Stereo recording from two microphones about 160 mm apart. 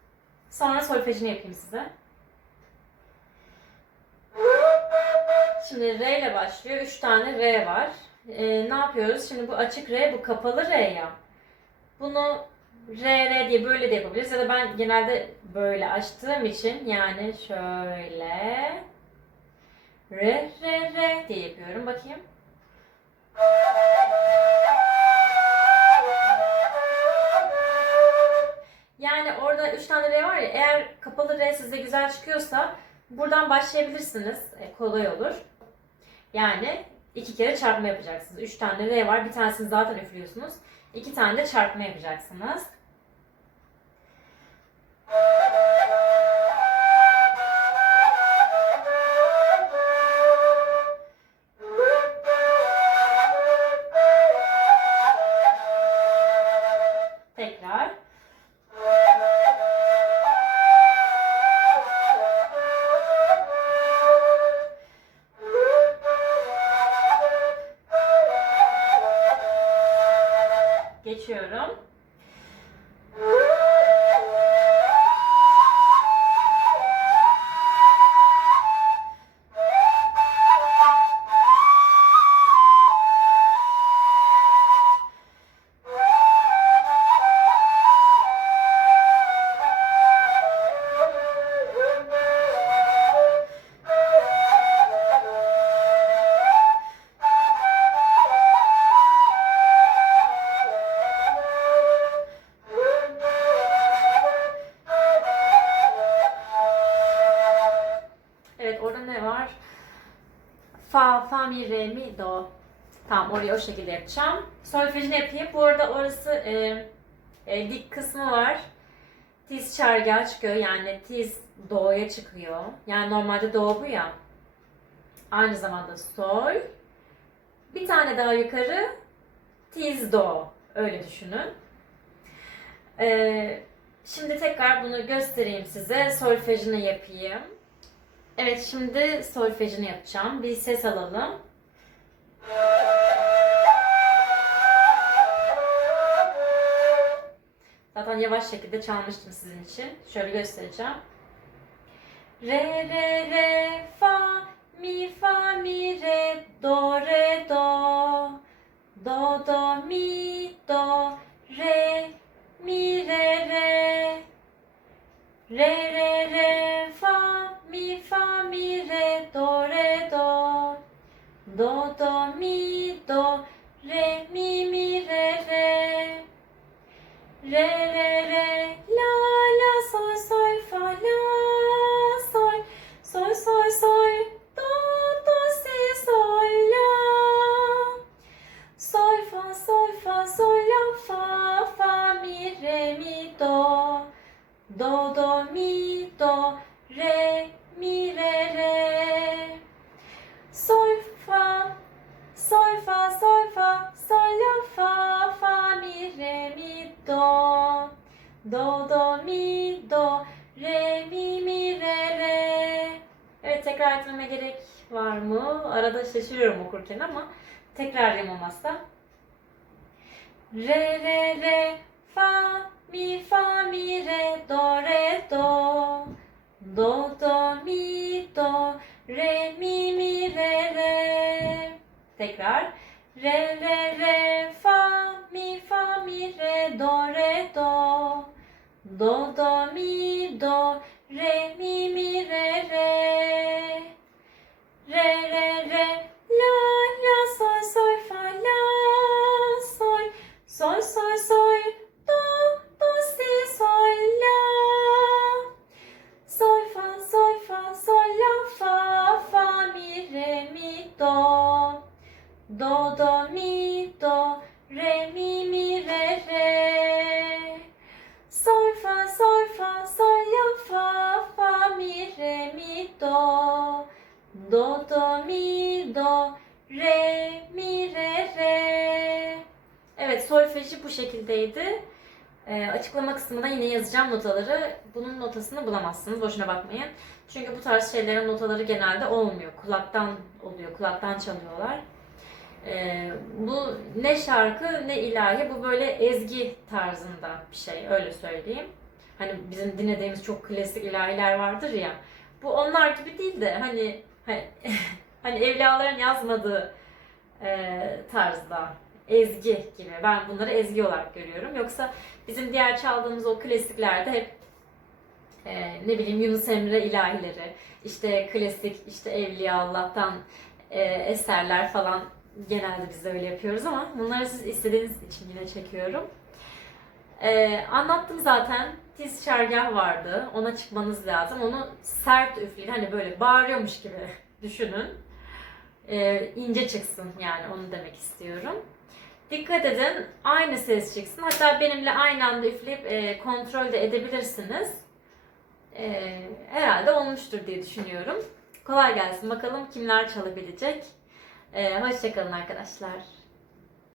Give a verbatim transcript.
Sonra solfejini yapayım size. Şimdi R ile başlıyor. üç tane R var. Ee, ne yapıyoruz? Şimdi bu açık R, bu kapalı R ya. Bunu R, R diye böyle de yapabiliriz. Ya da ben genelde böyle açtığım için yani şöyle R, R, R diye yapıyorum. Bakayım. Yani orada üç tane R var ya, eğer kapalı R sizde güzel çıkıyorsa buradan başlayabilirsiniz. E, kolay olur. Yani iki kere çarpma yapacaksınız. üç tane R var. Bir tanesini zaten üflüyorsunuz. iki tane de çarpma yapacaksınız. Tekrar. Geçiyorum. Fa, fa, mi, re, mi, do. Tamam, oraya o şekilde yapacağım. Solfejini yapayım. Bu arada orası e, e, dik kısmı var. Tiz çargıya çıkıyor. Yani tiz do'ya çıkıyor. Yani normalde do bu ya. Aynı zamanda sol. Bir tane daha yukarı tiz do. Öyle düşünün. E, şimdi tekrar bunu göstereyim size. Solfejini yapayım. Evet, şimdi solfejini yapacağım. Bir ses alalım. Zaten yavaş şekilde çalmıştım sizin için. Şöyle göstereceğim. Re, re, re, fa, mi, fa, mi, re, do, re, do. Do, do, mi, do, re, mi, re, re. Re, re, re, fa, mi, fa, mi, re, do, re, do. Do, do, mi, do, re, mi, mi, re, re. Re, re, re, la, la, sol, sol, fa, la, sol. Sol, sol, sol, do, do, si, sol, la. Sol fa sol fa sol la fa fa mi re mi do do do mi do re mi re re. Sol fa sol fa sol fa sol la fa fa mi re mi do do do mi do re mi mi re re. Evet, tekrar etmeme gerek var mı? Arada şaşırıyorum okurken ama tekrar yapamazsa. Re re re fa mi fa mi re do re do do do mi do re mi mi re re. Tekrar. Re re re fa mi fa mi re do re do do do mi do re mi mi re re. Re re re la la sol sol fa la sol sol sol sol do do si sol la. Sol fa sol fa sol la fa fa mi re mi do do do mi do re mi mi re re. Sol fa sol fa sol la fa fa mi re mi do do do mi do re mi re re. Evet, solfeji bu şekildeydi. Ee, açıklama kısmında yine yazacağım notaları. Bunun notasını bulamazsınız, boşuna bakmayın. Çünkü bu tarz şeylerin notaları genelde olmuyor. Kulaktan oluyor, kulaktan çalıyorlar. Ee, bu ne şarkı ne ilahi, bu böyle ezgi tarzında bir şey, öyle söyleyeyim. Hani bizim dinlediğimiz çok klasik ilahiler vardır ya. Bu onlar gibi değil de hani hani, hani evliyaların yazmadığı e, tarzda ezgi gibi. Ben bunları ezgi olarak görüyorum. Yoksa bizim diğer çaldığımız o klasiklerde hep e, ne bileyim Yunus Emre ilahileri, işte klasik işte Evliya Allah'tan e, eserler falan. Genelde biz de öyle yapıyoruz ama bunları siz istediğiniz için yine çekiyorum. Ee, anlattım zaten. Tiz şergah vardı. Ona çıkmanız lazım. Onu sert üfleyin. Hani böyle bağırıyormuş gibi düşünün. Ee, ince çıksın yani, onu demek istiyorum. Dikkat edin. Aynı ses çıksın. Hatta benimle aynı anda üfleyip e, kontrol de edebilirsiniz. E, herhalde olmuştur diye düşünüyorum. Kolay gelsin. Bakalım kimler çalabilecek. Ee, hoşça kalın arkadaşlar.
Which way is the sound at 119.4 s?
15° left (ahead or behind).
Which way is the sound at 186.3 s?
15° left (ahead or behind).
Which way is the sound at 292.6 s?
20° left (ahead or behind).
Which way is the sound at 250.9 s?
15° left (ahead or behind).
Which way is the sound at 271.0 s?
20° left (ahead or behind).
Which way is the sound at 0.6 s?
20° left (ahead or behind).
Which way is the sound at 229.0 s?
20° left (ahead or behind).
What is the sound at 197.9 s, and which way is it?
Singing, 15° left (ahead or behind).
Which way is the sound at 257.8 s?
15° left (ahead or behind).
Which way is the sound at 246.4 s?
20° left (ahead or behind).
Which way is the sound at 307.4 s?
15° left (ahead or behind).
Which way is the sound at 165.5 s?
15° left (ahead or behind).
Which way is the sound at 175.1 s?
20° left (ahead or behind).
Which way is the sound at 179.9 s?
15° left (ahead or behind).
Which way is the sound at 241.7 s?
15° left (ahead or behind).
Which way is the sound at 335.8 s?
20° left (ahead or behind).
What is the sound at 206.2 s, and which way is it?
Music, 20° left (ahead or behind).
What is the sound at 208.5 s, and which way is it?
Female singing, 20° left (ahead or behind).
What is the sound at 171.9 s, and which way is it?
Female singing, 15° left (ahead or behind).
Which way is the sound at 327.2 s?
20° left (ahead or behind).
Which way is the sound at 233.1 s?
15° left (ahead or behind).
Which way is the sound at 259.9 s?
15° left (ahead or behind).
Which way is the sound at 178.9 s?
15° left (ahead or behind).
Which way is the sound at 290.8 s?
20° left (ahead or behind).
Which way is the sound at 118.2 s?
20° left (ahead or behind).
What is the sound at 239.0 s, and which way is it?
Female singing, 15° left (ahead or behind).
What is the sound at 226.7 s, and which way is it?
Female singing, 15° left (ahead or behind).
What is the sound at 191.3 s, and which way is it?
Female singing, 20° left (ahead or behind).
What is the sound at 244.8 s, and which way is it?
Female singing, 15° left (ahead or behind).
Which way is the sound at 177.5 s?
15° left (ahead or behind).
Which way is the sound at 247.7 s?
15° left (ahead or behind).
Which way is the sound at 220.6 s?
15° left (ahead or behind).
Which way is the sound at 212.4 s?
20° left (ahead or behind).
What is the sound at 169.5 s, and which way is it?
Music, 20° left (ahead or behind).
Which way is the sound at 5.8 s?
20° left (ahead or behind).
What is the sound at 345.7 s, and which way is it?
A woman's voice, 15° left (ahead or behind).